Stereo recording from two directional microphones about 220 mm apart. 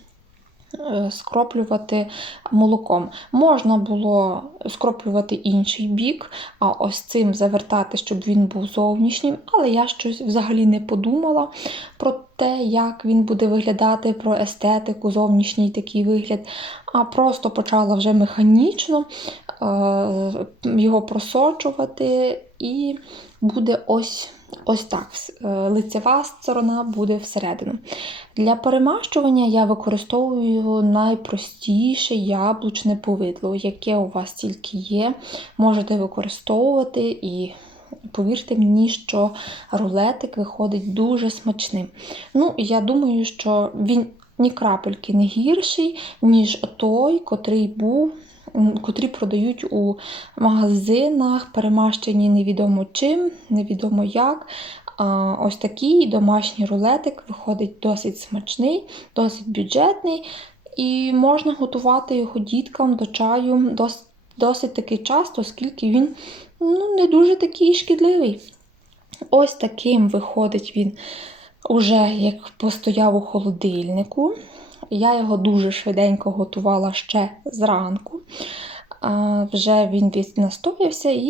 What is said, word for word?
скроплювати молоком. Можна було скроплювати інший бік, а ось цим завертати, щоб він був зовнішнім, але я щось взагалі не подумала про те, як він буде виглядати, про естетику, зовнішній такий вигляд, а просто почала вже механічно е- його просочувати, і буде ось Ось так, лицева сторона буде всередину. Для перемащування я використовую найпростіше яблучне повидло, яке у вас тільки є. Можете використовувати, і повірте мені, що рулетик виходить дуже смачним. Ну, я думаю, що він ні крапельки не гірший, ніж той, котрий був котрі продають у магазинах, перемащені невідомо чим, невідомо як. Ось такий домашній рулетик виходить досить смачний, досить бюджетний, і можна готувати його діткам до чаю досить, досить таки часто, оскільки він ну, не дуже такий шкідливий. Ось таким виходить він уже як постояв у холодильнику. Я його дуже швиденько готувала ще зранку. Вже він десь настоявся, і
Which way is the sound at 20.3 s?
20° right (ahead or behind).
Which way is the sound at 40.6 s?
25° right (ahead or behind).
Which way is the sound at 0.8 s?
25° right (ahead or behind).